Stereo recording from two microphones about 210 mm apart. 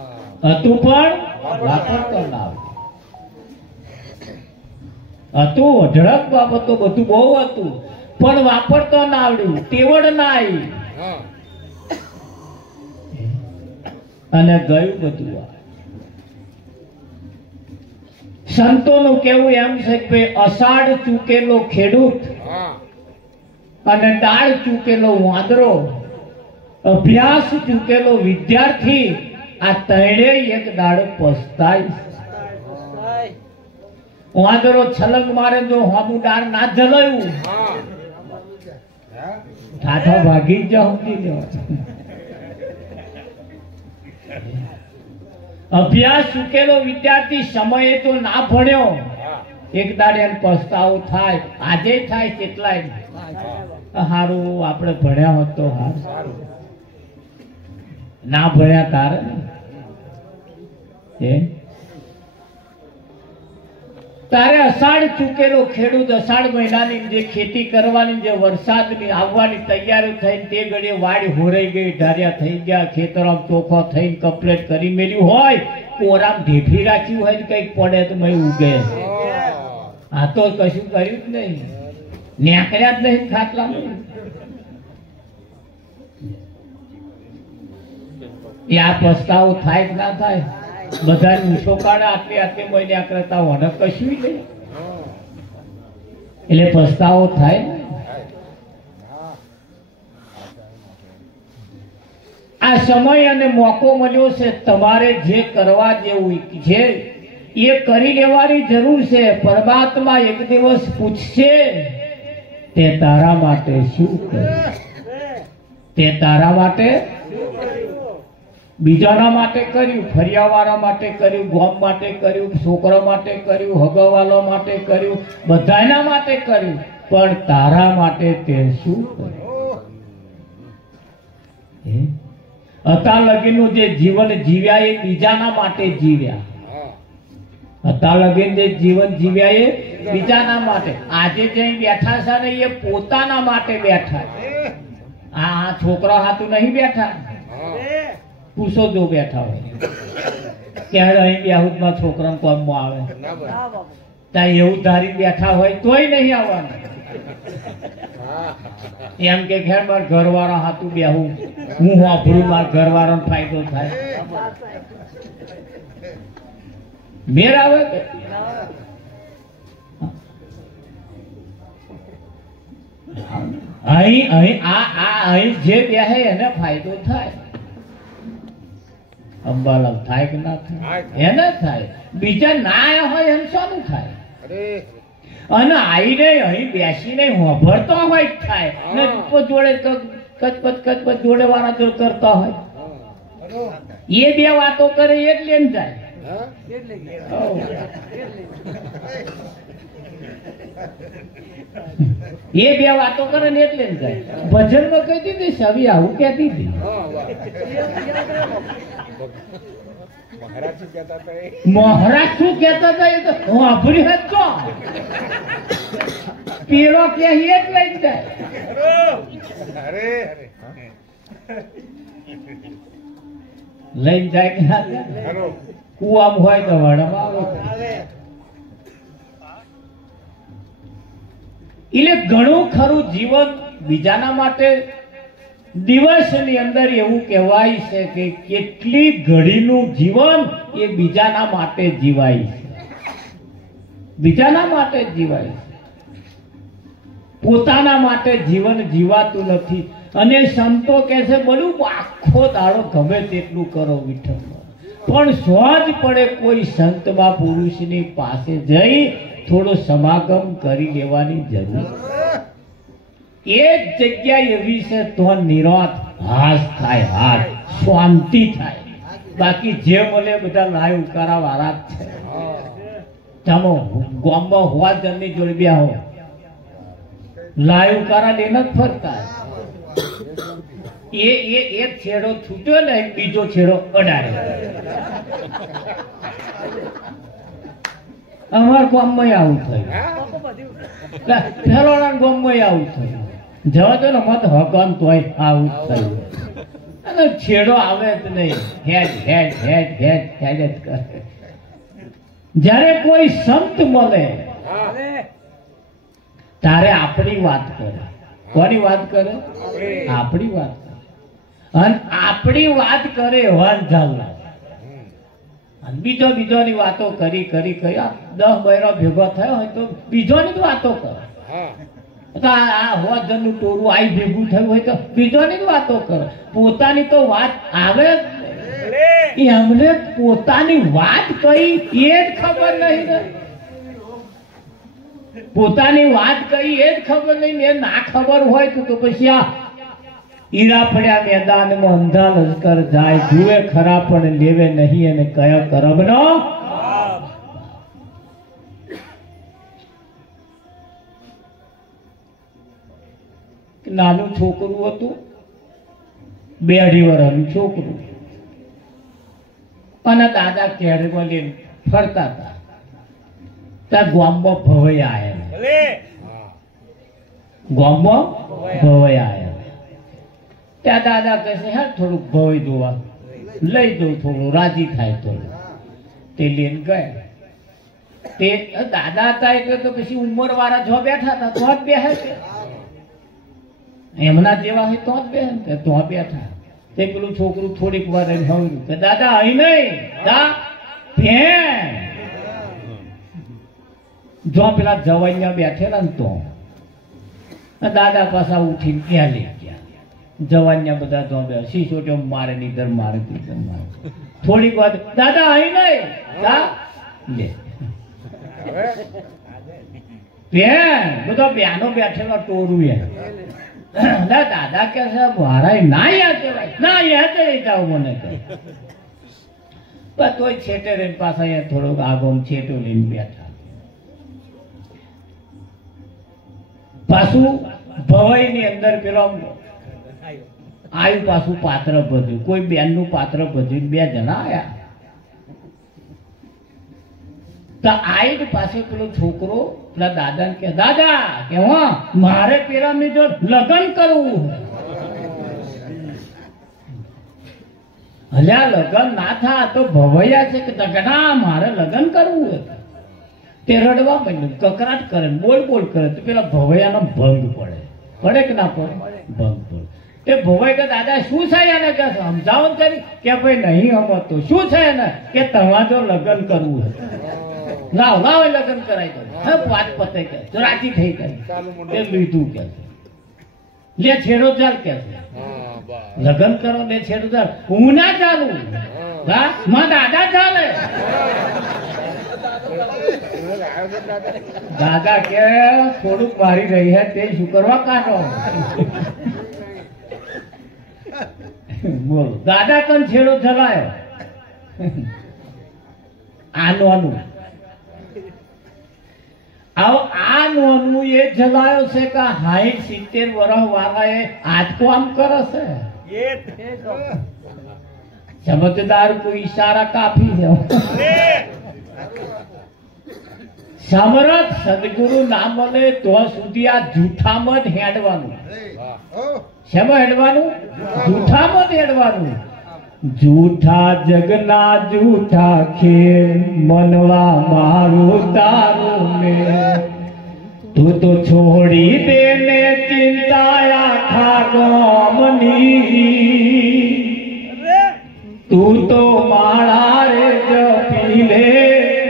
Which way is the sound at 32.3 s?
40° right (ahead or behind).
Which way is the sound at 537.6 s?
45° right (ahead or behind).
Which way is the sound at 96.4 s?
50° left (ahead or behind).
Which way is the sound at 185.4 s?
50° left (ahead or behind).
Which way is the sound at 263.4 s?
50° left (ahead or behind).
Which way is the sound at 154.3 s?
50° left (ahead or behind).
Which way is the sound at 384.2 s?
50° left (ahead or behind).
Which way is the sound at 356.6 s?
50° left (ahead or behind).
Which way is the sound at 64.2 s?
50° left (ahead or behind).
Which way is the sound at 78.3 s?
45° right (ahead or behind).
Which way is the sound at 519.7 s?
50° left (ahead or behind).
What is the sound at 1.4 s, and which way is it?
Speech, 45° right (ahead or behind).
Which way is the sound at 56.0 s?
40° right (ahead or behind).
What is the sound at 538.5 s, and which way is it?
Mantra, 50° left (ahead or behind).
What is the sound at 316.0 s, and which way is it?
A man's voice, 50° left (ahead or behind).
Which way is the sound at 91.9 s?
50° left (ahead or behind).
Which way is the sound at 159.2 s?
50° left (ahead or behind).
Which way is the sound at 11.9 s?
45° right (ahead or behind).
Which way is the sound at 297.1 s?
50° left (ahead or behind).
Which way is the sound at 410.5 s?
50° left (ahead or behind).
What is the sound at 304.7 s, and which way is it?
A man's voice, 40° right (ahead or behind).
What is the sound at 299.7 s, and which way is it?
A man's voice, 50° left (ahead or behind).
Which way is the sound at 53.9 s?
50° left (ahead or behind).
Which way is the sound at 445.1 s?
40° right (ahead or behind).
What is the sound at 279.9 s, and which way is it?
Cough, 20° left (ahead or behind).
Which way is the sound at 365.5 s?
45° right (ahead or behind).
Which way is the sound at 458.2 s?
50° left (ahead or behind).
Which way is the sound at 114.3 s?
45° right (ahead or behind).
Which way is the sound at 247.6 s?
50° left (ahead or behind).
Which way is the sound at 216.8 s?
50° left (ahead or behind).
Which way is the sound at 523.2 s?
50° left (ahead or behind).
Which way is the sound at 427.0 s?
50° left (ahead or behind).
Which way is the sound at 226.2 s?
50° left (ahead or behind).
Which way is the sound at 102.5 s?
50° left (ahead or behind).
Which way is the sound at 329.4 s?
50° left (ahead or behind).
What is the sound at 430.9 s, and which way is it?
Speech, 50° left (ahead or behind).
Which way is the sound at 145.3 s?
50° left (ahead or behind).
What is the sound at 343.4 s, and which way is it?
A woman's voice, 50° left (ahead or behind).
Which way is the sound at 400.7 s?
50° left (ahead or behind).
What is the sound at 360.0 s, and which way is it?
A man's voice, 45° left (ahead or behind).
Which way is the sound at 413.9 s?
50° left (ahead or behind).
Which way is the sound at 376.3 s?
50° left (ahead or behind).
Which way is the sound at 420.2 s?
50° left (ahead or behind).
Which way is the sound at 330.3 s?
50° left (ahead or behind).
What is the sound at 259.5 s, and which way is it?
A man's voice, 50° left (ahead or behind).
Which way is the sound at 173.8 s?
50° left (ahead or behind).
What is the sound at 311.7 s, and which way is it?
A man's voice, 50° left (ahead or behind).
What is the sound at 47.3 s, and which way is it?
A man's voice, 50° left (ahead or behind).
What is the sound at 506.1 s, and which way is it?
A man's voice, 45° right (ahead or behind).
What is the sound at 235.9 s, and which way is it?
A man's voice, 50° left (ahead or behind).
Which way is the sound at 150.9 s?
50° left (ahead or behind).